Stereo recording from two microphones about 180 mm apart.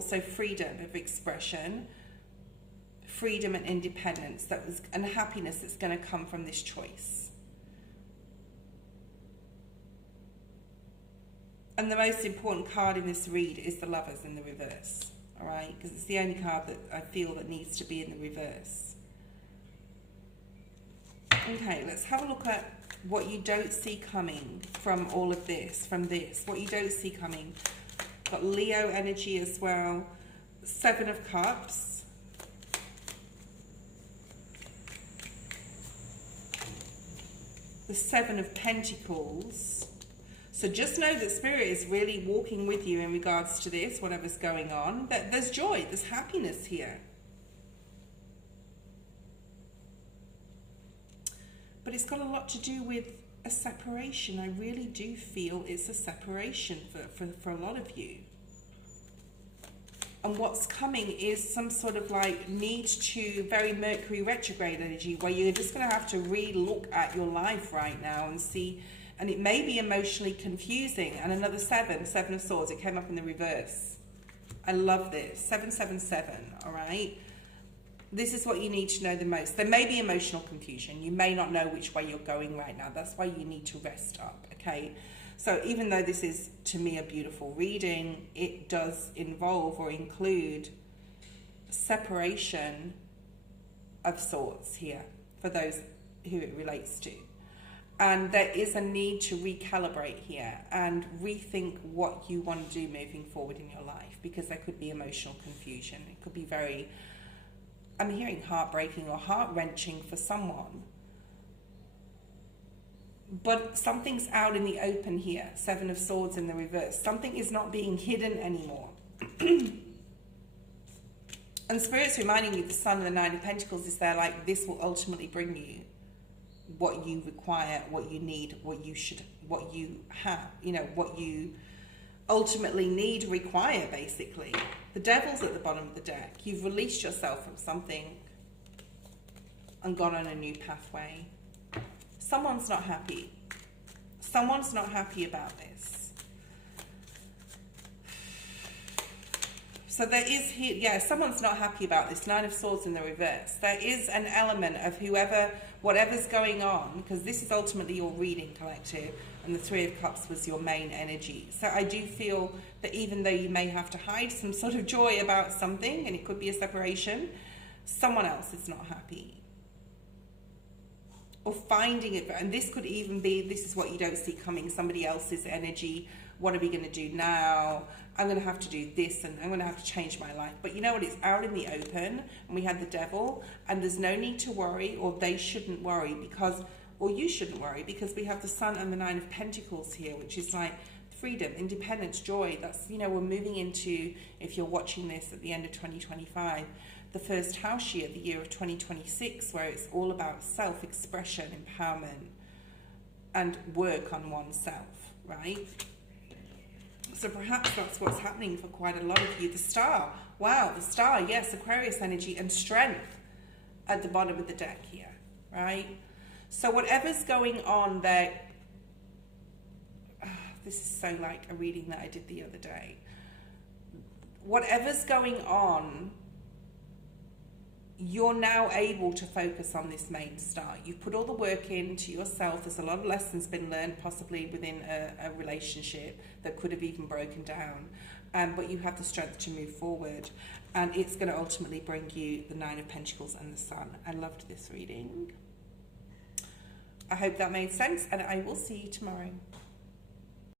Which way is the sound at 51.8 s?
45° right (ahead or behind).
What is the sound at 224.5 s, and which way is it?
Speech, 45° right (ahead or behind).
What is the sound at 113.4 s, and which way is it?
A woman's voice, 45° right (ahead or behind).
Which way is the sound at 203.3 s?
45° right (ahead or behind).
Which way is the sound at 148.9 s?
15° right (ahead or behind).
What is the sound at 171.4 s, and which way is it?
A woman's voice, 45° right (ahead or behind).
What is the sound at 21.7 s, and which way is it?
A woman's voice, 45° right (ahead or behind).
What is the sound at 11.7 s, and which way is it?
A woman's voice, 45° right (ahead or behind).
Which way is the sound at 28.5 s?
45° right (ahead or behind).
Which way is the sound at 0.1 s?
45° right (ahead or behind).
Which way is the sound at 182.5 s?
45° right (ahead or behind).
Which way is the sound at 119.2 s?
45° right (ahead or behind).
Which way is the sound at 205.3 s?
50° right (ahead or behind).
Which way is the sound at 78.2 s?
50° right (ahead or behind).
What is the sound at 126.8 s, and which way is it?
A man's voice, 45° right (ahead or behind).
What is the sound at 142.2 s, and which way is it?
A woman's voice, 50° right (ahead or behind).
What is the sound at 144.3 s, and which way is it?
A woman's voice, 45° right (ahead or behind).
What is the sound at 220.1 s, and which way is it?
A woman's voice, 45° right (ahead or behind).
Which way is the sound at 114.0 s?
50° right (ahead or behind).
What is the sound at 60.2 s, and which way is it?
A woman's voice, 45° right (ahead or behind).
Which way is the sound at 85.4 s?
40° right (ahead or behind).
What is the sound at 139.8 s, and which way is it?
A woman's voice, 50° right (ahead or behind).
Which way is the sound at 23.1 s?
45° right (ahead or behind).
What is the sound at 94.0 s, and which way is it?
A woman's voice, 45° right (ahead or behind).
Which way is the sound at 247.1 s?
45° right (ahead or behind).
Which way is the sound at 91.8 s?
45° right (ahead or behind).